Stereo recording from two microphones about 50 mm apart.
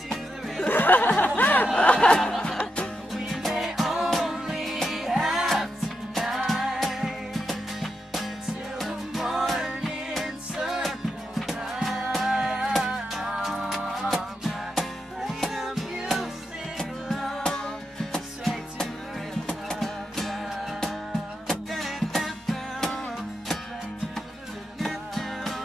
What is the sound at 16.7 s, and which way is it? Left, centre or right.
Music, centre.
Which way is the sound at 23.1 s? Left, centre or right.
Centre.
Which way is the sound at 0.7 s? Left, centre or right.
Left.